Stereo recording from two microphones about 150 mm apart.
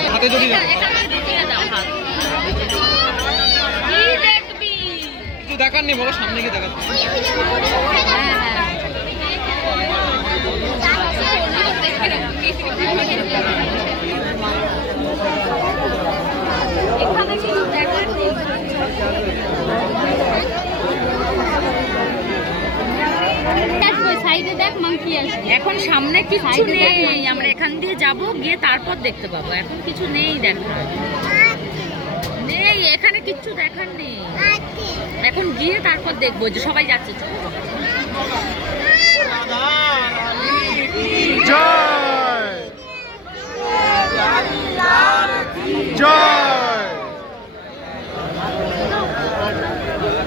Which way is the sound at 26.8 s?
90° right.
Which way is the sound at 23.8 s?
70° left (ahead or behind).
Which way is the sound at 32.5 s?
90° right.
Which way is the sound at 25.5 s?
90° right.